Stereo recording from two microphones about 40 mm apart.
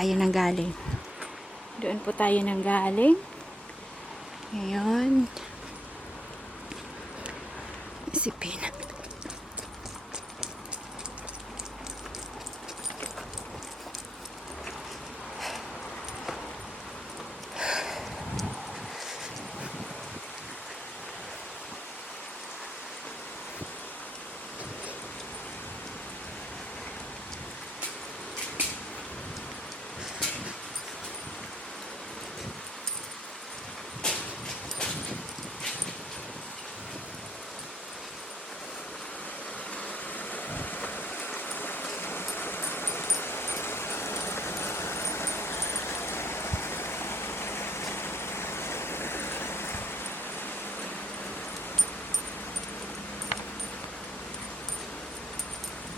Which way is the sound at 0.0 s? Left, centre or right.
Centre.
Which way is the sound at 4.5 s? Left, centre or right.
Centre.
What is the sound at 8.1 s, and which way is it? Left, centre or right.
Speech, right.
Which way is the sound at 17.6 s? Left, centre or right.
Centre.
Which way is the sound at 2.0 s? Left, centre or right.
Left.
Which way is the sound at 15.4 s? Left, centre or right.
Centre.